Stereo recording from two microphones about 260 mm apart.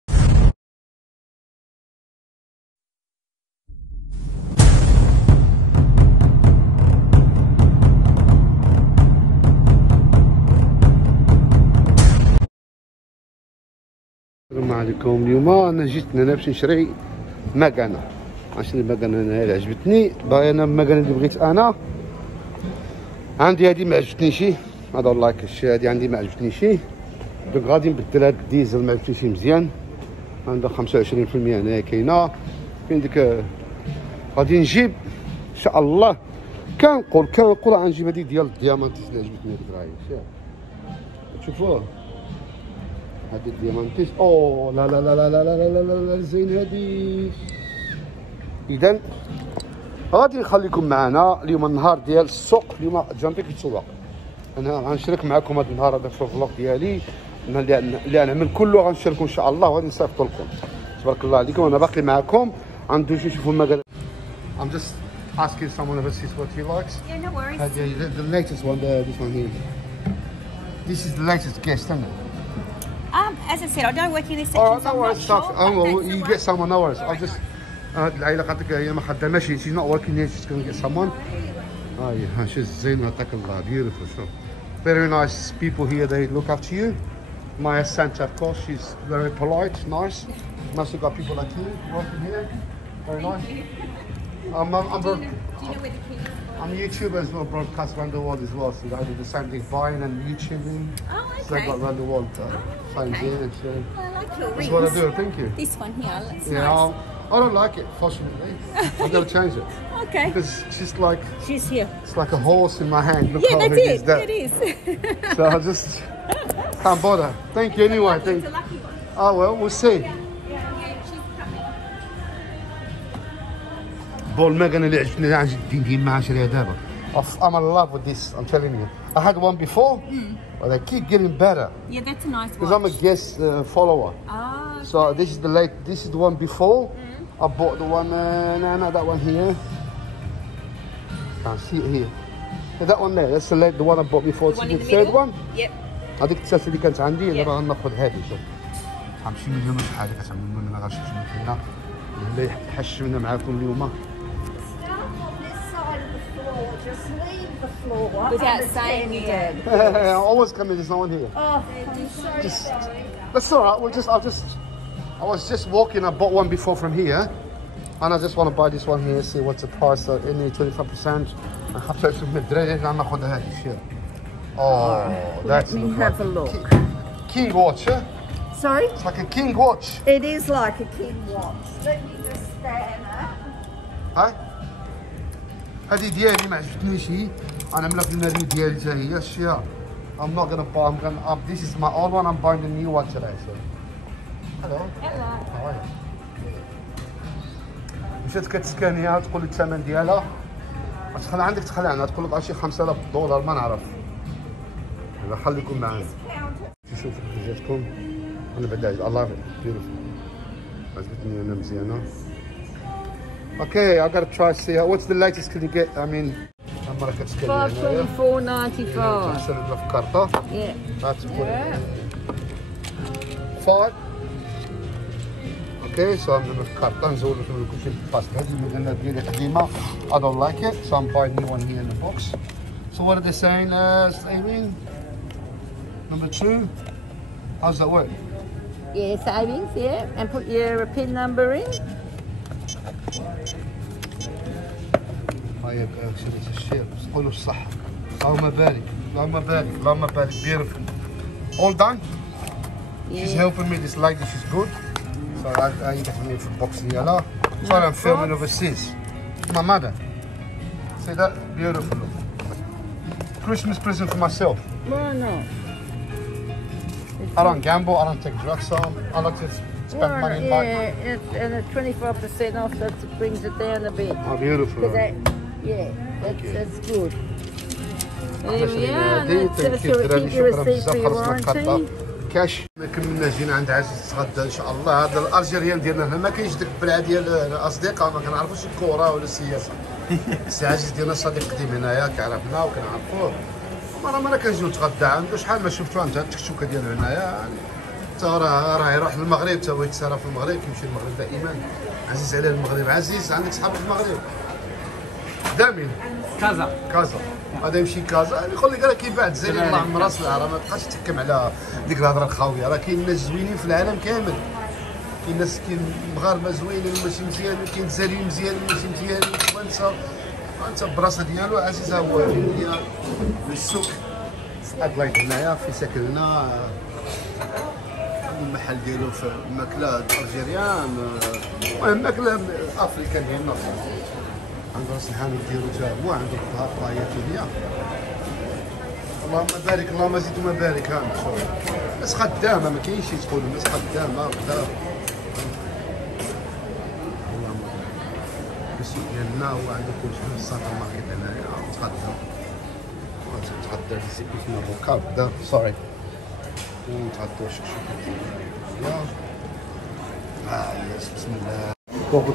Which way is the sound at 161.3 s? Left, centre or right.
Left.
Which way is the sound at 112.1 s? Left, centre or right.
Centre.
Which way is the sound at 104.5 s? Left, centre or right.
Centre.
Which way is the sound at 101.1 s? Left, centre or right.
Right.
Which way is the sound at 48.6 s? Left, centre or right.
Centre.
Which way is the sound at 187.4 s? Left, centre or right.
Centre.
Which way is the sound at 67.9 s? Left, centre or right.
Centre.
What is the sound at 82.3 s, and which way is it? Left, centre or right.
Speech, centre.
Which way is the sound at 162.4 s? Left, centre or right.
Centre.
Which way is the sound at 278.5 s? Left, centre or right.
Centre.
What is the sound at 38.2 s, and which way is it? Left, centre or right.
Speech, centre.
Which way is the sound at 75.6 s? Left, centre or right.
Centre.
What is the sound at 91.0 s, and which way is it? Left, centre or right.
Speech, centre.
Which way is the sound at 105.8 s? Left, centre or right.
Centre.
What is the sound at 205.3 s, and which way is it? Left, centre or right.
A man's voice, centre.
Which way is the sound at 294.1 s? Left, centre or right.
Centre.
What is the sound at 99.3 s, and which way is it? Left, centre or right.
Speech, centre.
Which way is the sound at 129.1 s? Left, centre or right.
Centre.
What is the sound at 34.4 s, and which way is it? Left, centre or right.
A man's voice, centre.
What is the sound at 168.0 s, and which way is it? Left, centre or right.
A man's voice, centre.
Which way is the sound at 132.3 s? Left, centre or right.
Centre.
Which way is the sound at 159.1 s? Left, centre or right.
Centre.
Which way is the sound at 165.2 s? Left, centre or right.
Centre.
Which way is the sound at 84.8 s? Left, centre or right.
Centre.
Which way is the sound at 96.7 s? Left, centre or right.
Centre.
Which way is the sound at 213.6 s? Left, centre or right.
Centre.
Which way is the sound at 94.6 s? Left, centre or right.
Centre.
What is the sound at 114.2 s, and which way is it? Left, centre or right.
A woman's voice, centre.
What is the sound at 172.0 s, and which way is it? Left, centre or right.
A man's voice, centre.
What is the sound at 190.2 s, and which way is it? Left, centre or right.
A man's voice, centre.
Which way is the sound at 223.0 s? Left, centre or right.
Centre.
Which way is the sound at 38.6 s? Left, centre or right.
Right.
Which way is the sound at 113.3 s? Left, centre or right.
Centre.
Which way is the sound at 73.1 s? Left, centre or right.
Centre.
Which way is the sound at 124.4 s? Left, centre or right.
Centre.